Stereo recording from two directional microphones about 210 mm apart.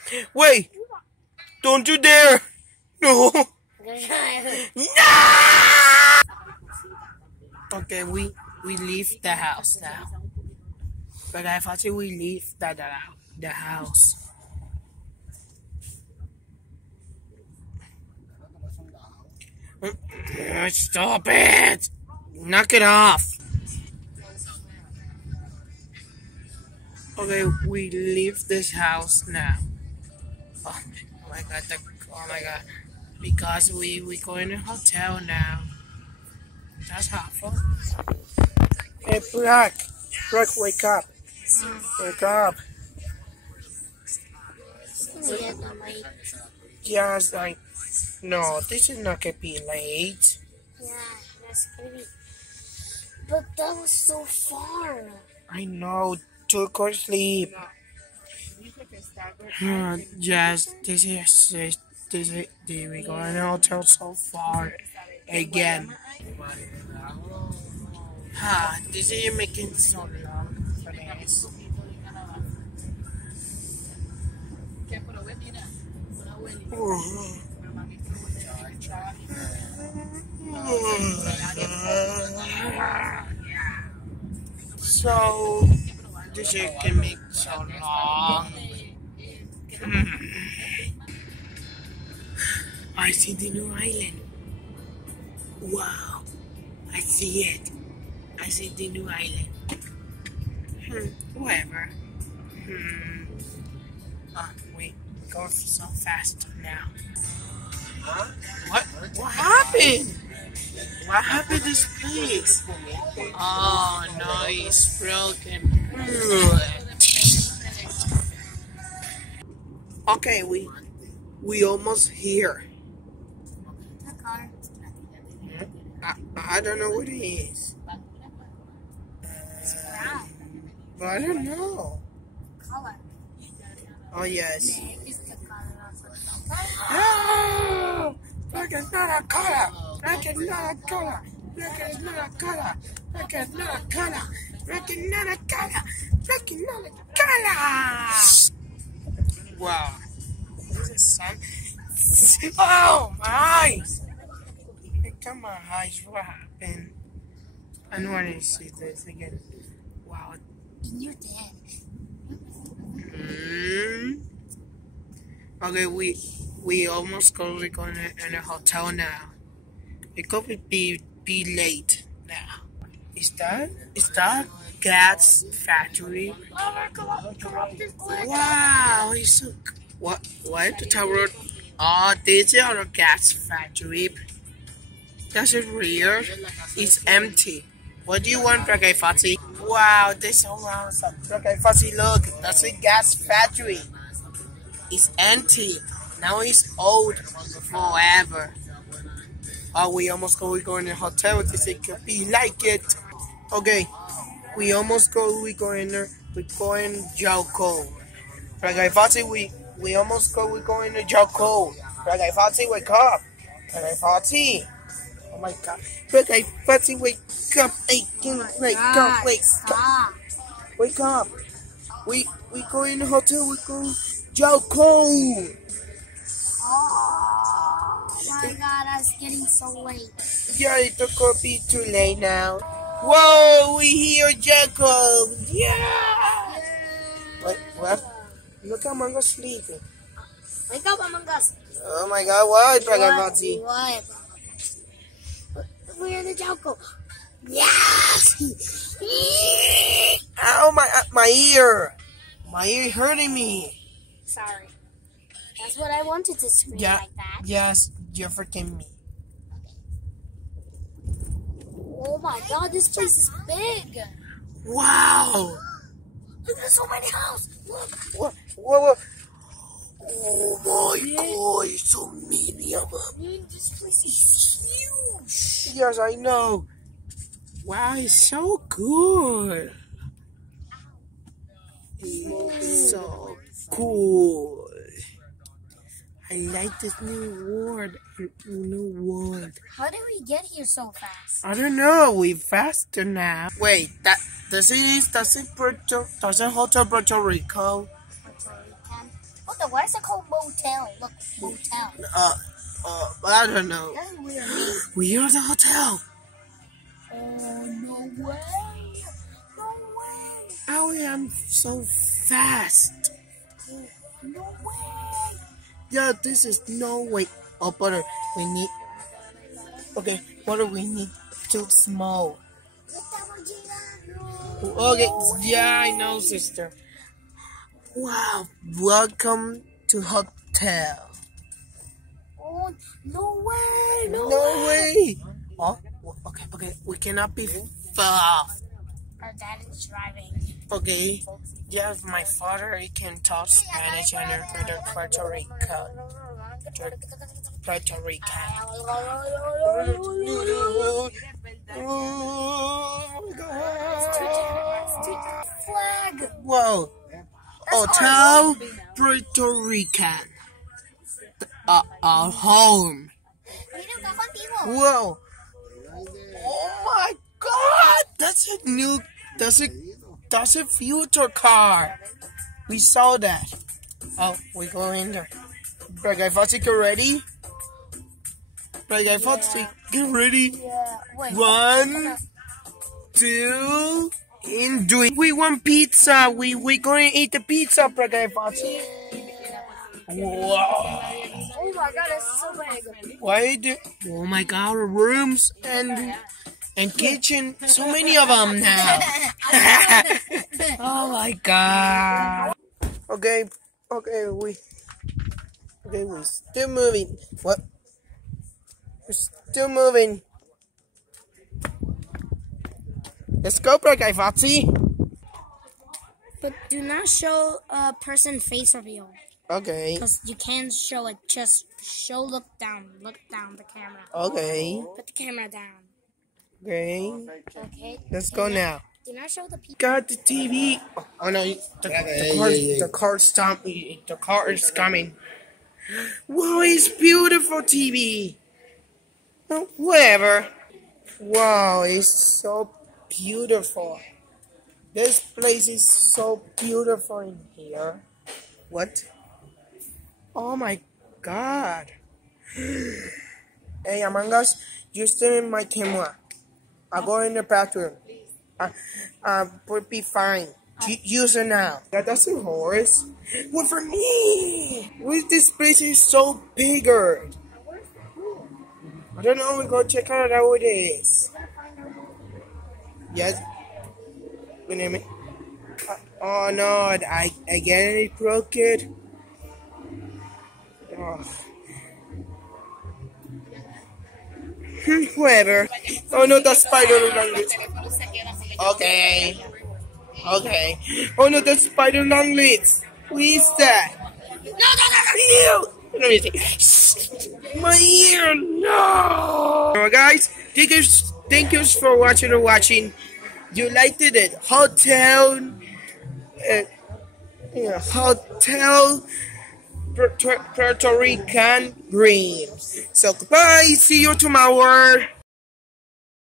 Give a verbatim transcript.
Wait! Don't you dare! No! No! Okay, we we leave the house now. Ragazzi, we leave the, the, the house. Stop it! Knock it off! Okay, we leave this house now. Oh my god, the, oh my god. Because we, we go in a hotel now. That's awful. Hey, Brock. Brock, wake up. Wake up. Yes, I... No, this is not gonna be late. Yeah, that's gonna be... But that was so far. I know. To go sleep. Uh, yes, this is... This is... We go in a hotel so far. Again. Ah, this is making so long for this. So, this is can make so long. I see the new island. Wow, I see it. I see the new island. Hmm, whatever. Hmm. Ah, wait, go so fast now. Huh? What? What happened? What happened to this place? Oh no, it's broken. Okay, we we almost here. I, I don't know what it is. Uh, but I don't know. Oh, yes. No! Look, it's not a color. Look, it's not a color. Look, it's not a color. Look, it's not a color. Look, it's not a color. Look, it's not a color. Wow. This is something. Oh, my eyes. Come on, guys, what happened? I don't want to see this again. Wow. You're dead. Mm. Okay, we we almost go we're going in a hotel now. It could be be late now. Is that is that gas factory? Wow, it's so what what the tower? Oh, this is our gas factory. That's it real. It's empty. What do you want, Ragazzi? Wow, this is awesome. Ragazzi, look, that's a gas factory. It's empty. Now it's old forever. Oh, we almost go. We go in a hotel. This it could be like it. Okay, we almost go. We go in there. We go in Joko. Ragazzi, we we almost go. We go in the Joko. Ragazzi, wake up. Ragazzi. Oh my god. Ragazzi, wake up. Hey, wake up, wake up. Wake up. We we go in the hotel, we go Joko. Oh my god, it's getting so late. Yeah, it could be too late now. Whoa, we hear Joko. Yeah. Wait, what? Look at Among Us sleeping. Wake up, Among Us. Oh my god, what, Ragazzi? What? We're in the Joko. Yes! Ow, my my ear! My ear hurting me. Sorry. That's what I wanted to scream yeah, like that. Yes, you're freaking me. Oh my god, this place is big. Wow! Look, there's so many houses. Look. Whoa, whoa, whoa. Oh my yeah. God, it's a medium. Man, this place is huge. Yes, I know. Wow, it's so good. It's so cool. I like this new world in Uno World. How did we get here so fast? I don't know. We're faster now. Wait, that this is does it Puerto does it Hotel Puerto Rico? Puerto Rican. What the? Why is it called motel? Look, motel. Uh, uh, I don't know. That's weird. We are the hotel. Oh no way! No way! Oh, I am so fast. Oh, no way! Yeah, this is no way. Oh, butter, we need. Okay, what do we need? Too small. Okay, yeah, I know, sister. Wow, welcome to hotel. Oh, no way, no, no way. way. Oh, okay, okay, we cannot be fast. Our dad is driving. Okay. Yes, my father, he can talk Spanish and Puerto Rico. Puerto Rico. Oh my God. Flag. Whoa. Hotel Puerto Rican. Uh, our home. Whoa. Oh my God. That's a new, that's a That's a future car. We saw that. Oh, we go in there. Bragay Foxy, get ready. Bragay Foxy, yeah. Get ready. Yeah. Wait, One, two, and do it. We want pizza. We we going to eat the pizza, Bragay Foxy. Wow. Oh my God, that's so big. Why do? Oh my God, rooms and. And kitchen, so many of them now. Oh my God. Okay, okay, we, okay, we're still moving. What? We're still moving. Let's go, Bragay Foxy. But do not show a person face reveal. Okay. Because you can't show it. Just show look down. Look down the camera. Okay. Put the camera down. Okay. Okay. Let's go now. Do not show the people. Got the T V. Oh no, the, the car, the car stopped. The car is coming. Wow, it's beautiful T V. Oh, whatever. Wow, it's so beautiful. This place is so beautiful in here. What? Oh my God. Hey, Among Us, you still in my camera. I'll go in the bathroom. Uh, uh, would be fine. Use it now. That, that's a horse. What for me? What, this place is so bigger. I don't know. We go check out how it is. Yes. Wait a minute. Uh, oh no! I again it broke it. Oh. Whatever. Oh no, that's spider language. Okay. Okay. Oh no, that's spider language. Who is that? No, no, no, no. Let me see. My ear, no. Alright, guys. Thank you, thank you for watching or watching. You liked it at Hotel, uh, yeah, Hotel Puerto Rican Dreams. So goodbye. See you tomorrow.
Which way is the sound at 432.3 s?
Centre (ahead or behind).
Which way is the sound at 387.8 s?
10° left (ahead or behind).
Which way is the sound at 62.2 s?
10° left (ahead or behind).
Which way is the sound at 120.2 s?
10° left (ahead or behind).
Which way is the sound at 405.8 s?
30° right (ahead or behind).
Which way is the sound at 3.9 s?
40° left (ahead or behind).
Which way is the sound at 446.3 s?
25° right (ahead or behind).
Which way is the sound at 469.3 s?
5° right (ahead or behind).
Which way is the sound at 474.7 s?
10° right (ahead or behind).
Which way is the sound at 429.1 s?
45° right (ahead or behind).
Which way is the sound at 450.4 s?
10° right (ahead or behind).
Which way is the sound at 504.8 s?
15° right (ahead or behind).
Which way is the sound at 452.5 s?
Centre (ahead or behind).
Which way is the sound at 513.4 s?
5° right (ahead or behind).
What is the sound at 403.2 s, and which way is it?
Speech, 20° right (ahead or behind).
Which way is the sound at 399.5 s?
10° right (ahead or behind).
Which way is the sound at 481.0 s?
10° right (ahead or behind).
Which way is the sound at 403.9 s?
10° right (ahead or behind).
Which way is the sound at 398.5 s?
15° right (ahead or behind).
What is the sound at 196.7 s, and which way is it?
Speech, 25° right (ahead or behind).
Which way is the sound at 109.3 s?
Centre (ahead or behind).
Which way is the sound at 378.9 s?
25° right (ahead or behind).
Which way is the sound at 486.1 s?
Centre (ahead or behind).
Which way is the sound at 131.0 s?
10° right (ahead or behind).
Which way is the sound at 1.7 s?
5° right (ahead or behind).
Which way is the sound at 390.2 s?
Centre (ahead or behind).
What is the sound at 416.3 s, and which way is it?
Speech, 55° right (ahead or behind).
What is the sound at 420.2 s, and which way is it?
Speech, 60° right (ahead or behind).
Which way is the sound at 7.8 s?
Centre (ahead or behind).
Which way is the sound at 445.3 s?
30° right (ahead or behind).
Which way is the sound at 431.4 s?
35° right (ahead or behind).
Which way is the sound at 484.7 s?
15° right (ahead or behind).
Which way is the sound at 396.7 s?
30° right (ahead or behind).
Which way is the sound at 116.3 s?
15° left (ahead or behind).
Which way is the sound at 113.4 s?
Centre (ahead or behind).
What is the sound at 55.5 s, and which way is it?
Speech, 5° right (ahead or behind).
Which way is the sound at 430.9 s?
15° right (ahead or behind).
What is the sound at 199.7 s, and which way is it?
Speech, centre (ahead or behind).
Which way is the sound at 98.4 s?
Centre (ahead or behind).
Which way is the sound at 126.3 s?
5° right (ahead or behind).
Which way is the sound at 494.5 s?
45° right (ahead or behind).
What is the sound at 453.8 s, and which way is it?
Speech, 10° right (ahead or behind).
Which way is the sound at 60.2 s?
Centre (ahead or behind).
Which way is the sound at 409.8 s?
20° right (ahead or behind).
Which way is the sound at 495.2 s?
10° right (ahead or behind).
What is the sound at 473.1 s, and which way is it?
A man's voice, 15° right (ahead or behind).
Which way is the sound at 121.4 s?
10° right (ahead or behind).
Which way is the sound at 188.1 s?
Centre (ahead or behind).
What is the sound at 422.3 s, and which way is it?
A woman's voice, 60° right (ahead or behind).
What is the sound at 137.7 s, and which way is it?
Speech, 20° left (ahead or behind).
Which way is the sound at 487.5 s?
35° right (ahead or behind).